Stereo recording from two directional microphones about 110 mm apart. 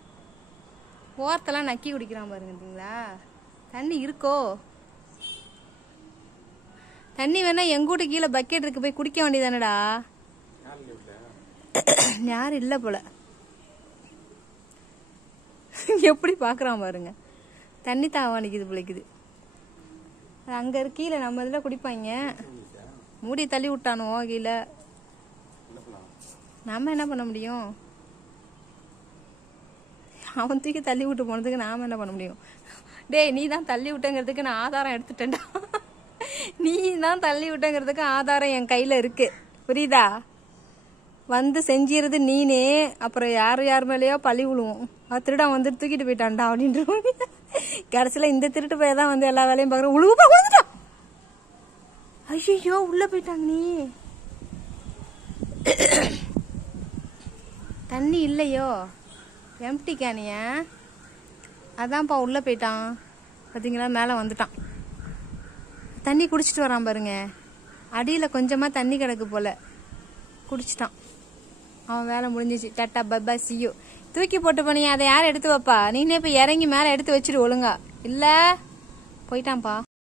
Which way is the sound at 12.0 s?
25° left (ahead or behind).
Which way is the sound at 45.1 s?
15° left (ahead or behind).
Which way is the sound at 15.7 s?
20° left (ahead or behind).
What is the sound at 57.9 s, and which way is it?
A woman's voice, 5° right (ahead or behind).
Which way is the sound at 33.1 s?
5° right (ahead or behind).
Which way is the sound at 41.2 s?
20° left (ahead or behind).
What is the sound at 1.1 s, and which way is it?
A woman's voice, 10° right (ahead or behind).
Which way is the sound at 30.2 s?
20° left (ahead or behind).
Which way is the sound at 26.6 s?
20° left (ahead or behind).